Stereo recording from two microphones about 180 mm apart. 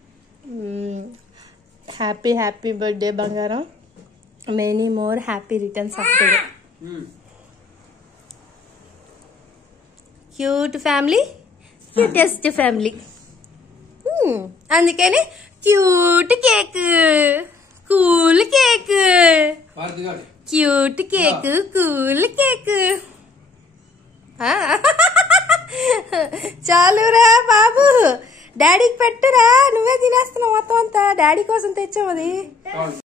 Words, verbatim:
Happy happy birthday బంగారం, many more happy returns of the day. Cute family, cutest family, అందుకని cute cake, cool cake, cute cake, cool cake. చాలురా బాబు, డాడీకి పెట్టురా, నువ్వే తినేస్తున్నావు మొత్తం అంతా, daddy కోసం తెచ్చావు అది.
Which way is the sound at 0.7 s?
40° right (ahead or behind).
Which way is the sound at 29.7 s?
15° right (ahead or behind).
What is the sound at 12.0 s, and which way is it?
A woman's voice, 10° left (ahead or behind).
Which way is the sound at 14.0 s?
10° right (ahead or behind).